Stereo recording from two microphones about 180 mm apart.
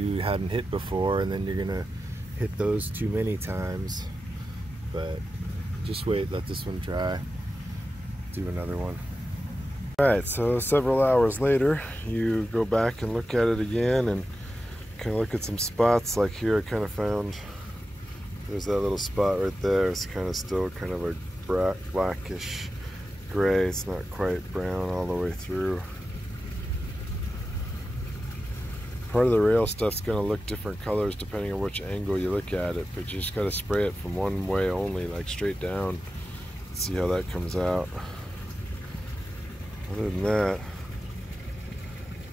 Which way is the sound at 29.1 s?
10° left (ahead or behind).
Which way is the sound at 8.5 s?
10° right (ahead or behind).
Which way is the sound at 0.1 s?
30° right (ahead or behind).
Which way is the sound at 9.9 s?
5° left (ahead or behind).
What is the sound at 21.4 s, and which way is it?
Speech, 5° right (ahead or behind).